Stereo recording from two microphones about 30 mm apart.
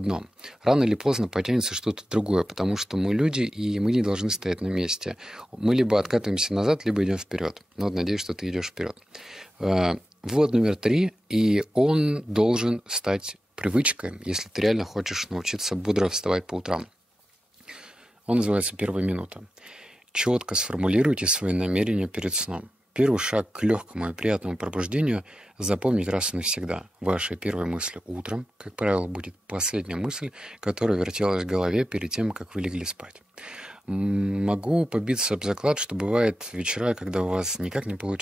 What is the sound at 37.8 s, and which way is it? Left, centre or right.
Speech, right.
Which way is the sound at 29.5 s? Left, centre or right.
Right.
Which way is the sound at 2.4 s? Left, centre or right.
Centre.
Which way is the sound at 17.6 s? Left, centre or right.
Right.